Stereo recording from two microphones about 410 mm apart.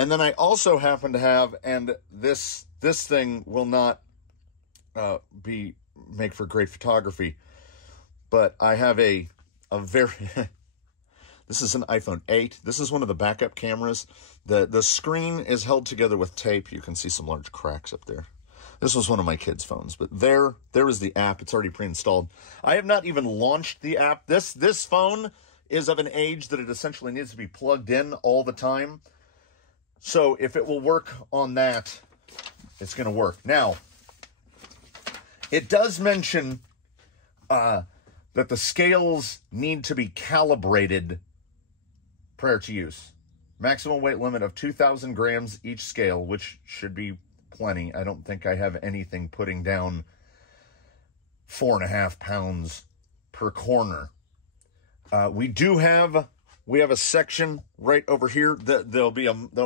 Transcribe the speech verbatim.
And then I also happen to have, and this this thing will not uh, be make for great photography, but I have a a very this is an iPhone eight. This is one of the backup cameras. The the screen is held together with tape. You can see some large cracks up there. This was one of my kids' phones, but there there is the app. It's already pre-installed. I have not even launched the app. This this phone is of an age that it essentially needs to be plugged in all the time. So if it will work on that, it's going to work. Now, it does mention uh, that the scales need to be calibrated prior to use. Maximum weight limit of two thousand grams each scale, which should be plenty. I don't think I have anything putting down four and a half pounds per corner. Uh, we do have... We have a section right over here. That there'll be a there'll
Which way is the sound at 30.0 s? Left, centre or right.
Centre.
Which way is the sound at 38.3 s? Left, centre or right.
Left.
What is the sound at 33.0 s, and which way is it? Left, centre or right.
Speech, centre.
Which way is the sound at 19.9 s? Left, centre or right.
Centre.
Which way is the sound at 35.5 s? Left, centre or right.
Centre.